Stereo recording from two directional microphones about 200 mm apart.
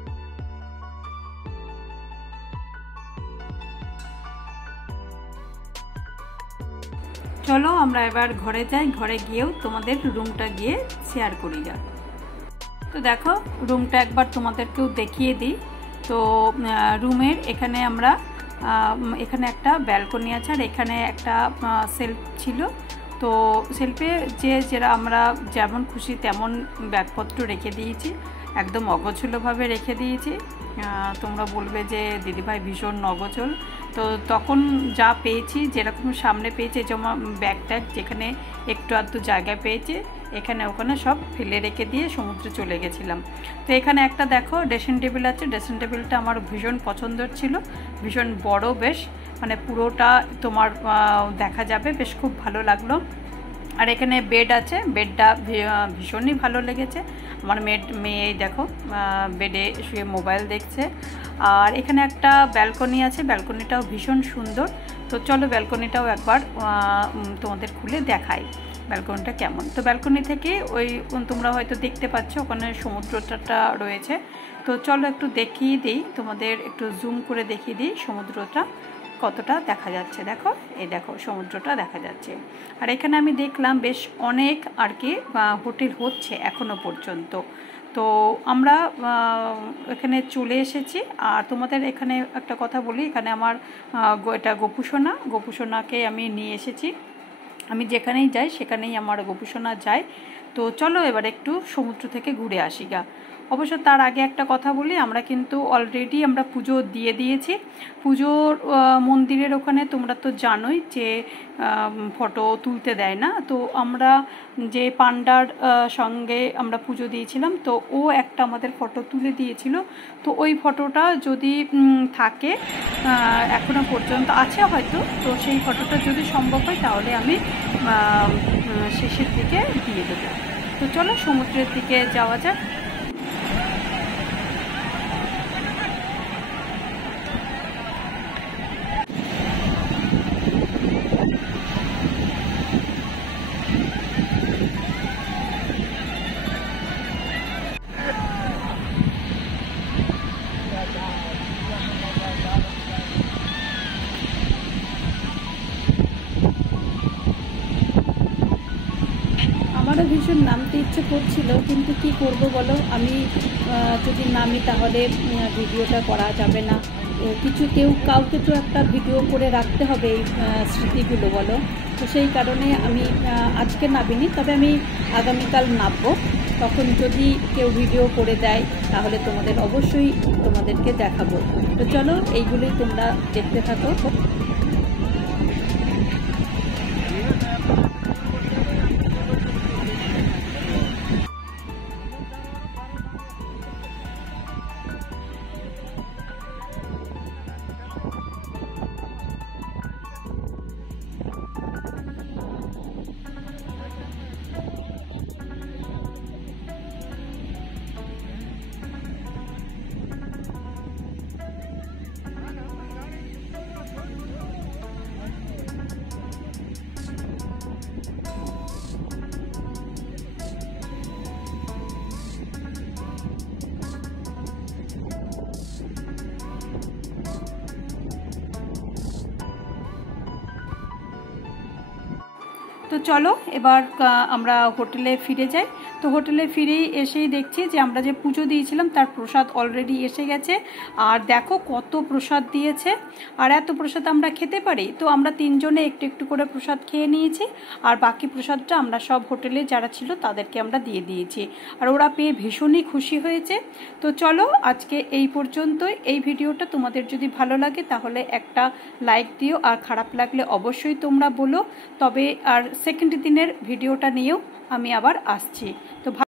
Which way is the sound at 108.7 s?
5° left (ahead or behind).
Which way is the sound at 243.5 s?
20° left (ahead or behind).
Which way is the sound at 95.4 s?
20° left (ahead or behind).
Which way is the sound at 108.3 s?
25° left (ahead or behind).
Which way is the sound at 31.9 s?
Centre (ahead or behind).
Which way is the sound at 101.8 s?
20° left (ahead or behind).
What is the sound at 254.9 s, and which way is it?
A woman's voice, 5° left (ahead or behind).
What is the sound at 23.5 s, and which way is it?
Speech, centre (ahead or behind).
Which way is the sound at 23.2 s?
25° left (ahead or behind).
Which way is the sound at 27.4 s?
Centre (ahead or behind).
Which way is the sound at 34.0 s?
20° left (ahead or behind).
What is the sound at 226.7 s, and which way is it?
Music, centre (ahead or behind).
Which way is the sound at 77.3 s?
Centre (ahead or behind).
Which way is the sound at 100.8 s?
Centre (ahead or behind).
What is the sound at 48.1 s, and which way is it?
Speech, centre (ahead or behind).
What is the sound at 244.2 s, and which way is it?
A woman's voice, 5° left (ahead or behind).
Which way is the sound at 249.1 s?
5° left (ahead or behind).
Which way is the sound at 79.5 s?
Centre (ahead or behind).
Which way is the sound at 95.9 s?
Centre (ahead or behind).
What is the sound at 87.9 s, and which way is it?
Speech, 20° left (ahead or behind).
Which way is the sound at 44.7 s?
Centre (ahead or behind).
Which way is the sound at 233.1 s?
10° left (ahead or behind).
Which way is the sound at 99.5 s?
20° left (ahead or behind).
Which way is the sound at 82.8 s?
Centre (ahead or behind).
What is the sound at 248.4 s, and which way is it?
A woman's voice, 25° left (ahead or behind).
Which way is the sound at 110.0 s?
5° left (ahead or behind).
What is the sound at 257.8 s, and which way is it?
A woman's voice, 5° left (ahead or behind).